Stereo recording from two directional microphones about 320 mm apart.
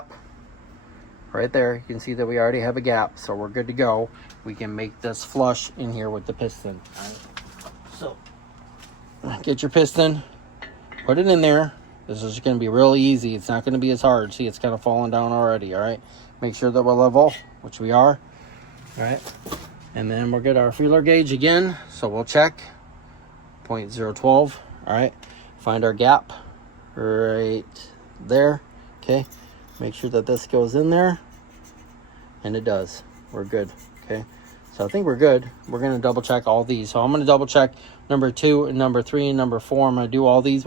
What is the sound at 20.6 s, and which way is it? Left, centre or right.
Speech, right.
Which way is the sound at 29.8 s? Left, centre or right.
Centre.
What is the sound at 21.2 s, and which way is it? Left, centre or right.
Speech, centre.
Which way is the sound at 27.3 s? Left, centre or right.
Centre.